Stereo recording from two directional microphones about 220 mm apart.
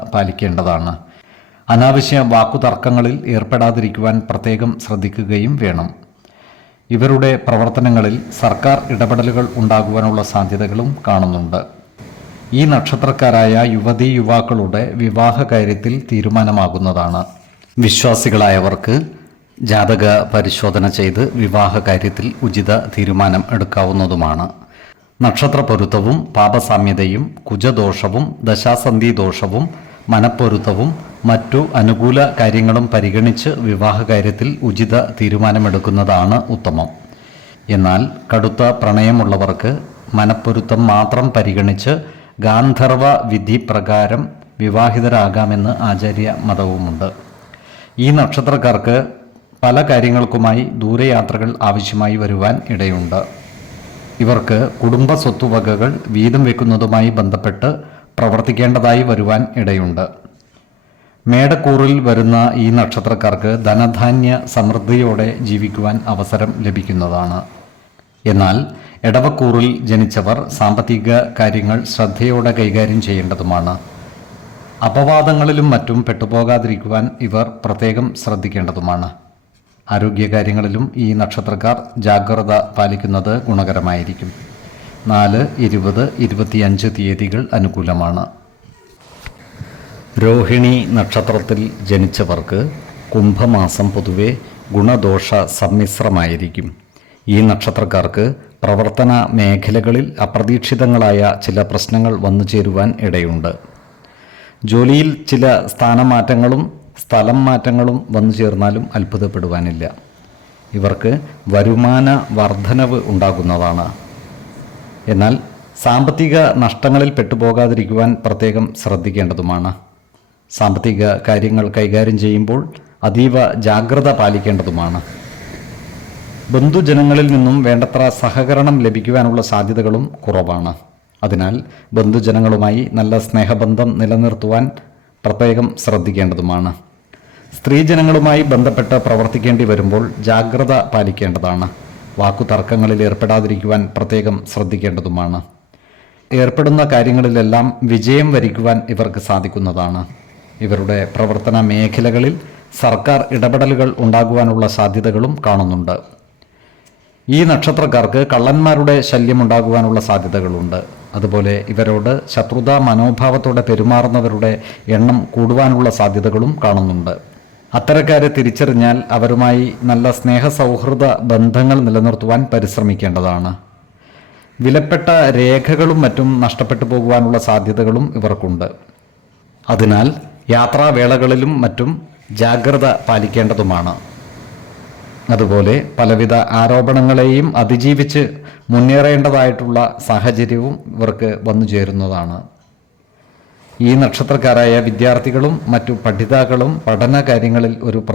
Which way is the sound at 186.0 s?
45° left (ahead or behind).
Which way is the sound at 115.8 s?
40° left (ahead or behind).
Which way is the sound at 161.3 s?
45° left (ahead or behind).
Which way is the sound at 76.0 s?
45° left (ahead or behind).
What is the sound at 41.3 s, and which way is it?
A man's voice, 45° left (ahead or behind).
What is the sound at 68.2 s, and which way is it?
A man's voice, 45° left (ahead or behind).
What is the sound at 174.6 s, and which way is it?
A man's voice, 45° left (ahead or behind).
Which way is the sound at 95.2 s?
40° left (ahead or behind).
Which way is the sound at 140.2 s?
45° left (ahead or behind).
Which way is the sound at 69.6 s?
45° left (ahead or behind).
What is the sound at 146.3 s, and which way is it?
A man's voice, 45° left (ahead or behind).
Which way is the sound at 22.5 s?
40° left (ahead or behind).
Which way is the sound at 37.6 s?
45° left (ahead or behind).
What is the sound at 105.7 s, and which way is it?
A man's voice, 40° left (ahead or behind).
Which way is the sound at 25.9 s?
45° left (ahead or behind).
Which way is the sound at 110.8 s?
40° left (ahead or behind).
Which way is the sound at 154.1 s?
45° left (ahead or behind).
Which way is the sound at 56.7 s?
45° left (ahead or behind).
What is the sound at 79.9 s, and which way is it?
A man's voice, 45° left (ahead or behind).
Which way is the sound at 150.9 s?
45° left (ahead or behind).